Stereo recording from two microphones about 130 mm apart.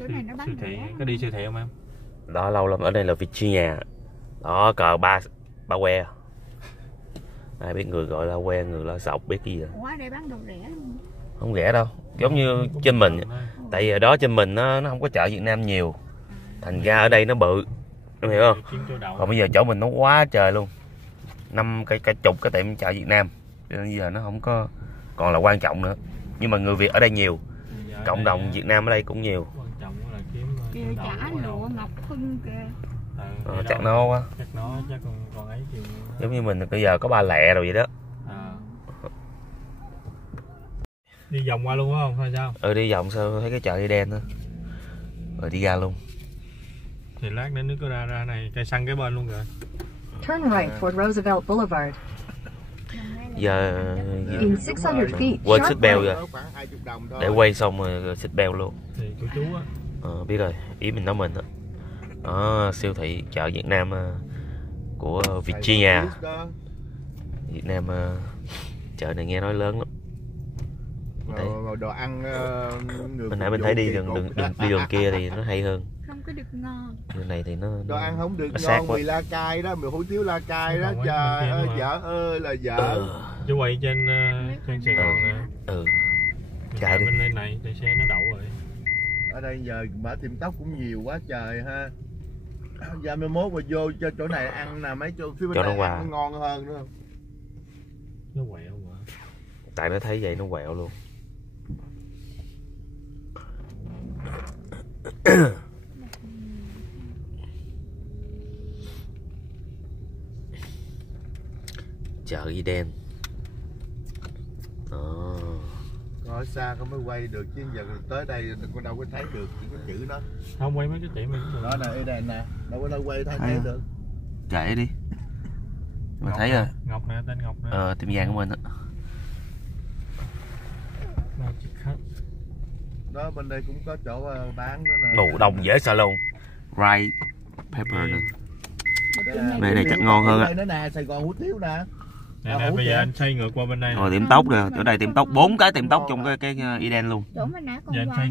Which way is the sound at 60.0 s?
10° left (ahead or behind).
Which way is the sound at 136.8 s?
10° left (ahead or behind).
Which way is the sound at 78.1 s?
25° right (ahead or behind).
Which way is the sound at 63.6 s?
10° left (ahead or behind).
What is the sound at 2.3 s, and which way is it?
Speech, 10° left (ahead or behind).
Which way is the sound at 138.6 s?
10° left (ahead or behind).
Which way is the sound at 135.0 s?
20° left (ahead or behind).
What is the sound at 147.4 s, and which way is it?
Speech, 45° right (ahead or behind).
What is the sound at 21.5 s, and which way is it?
Speech, 15° left (ahead or behind).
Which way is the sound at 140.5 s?
25° right (ahead or behind).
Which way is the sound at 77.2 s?
Centre (ahead or behind).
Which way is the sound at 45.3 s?
Centre (ahead or behind).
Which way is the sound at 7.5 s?
10° left (ahead or behind).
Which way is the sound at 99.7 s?
25° left (ahead or behind).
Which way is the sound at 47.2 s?
Centre (ahead or behind).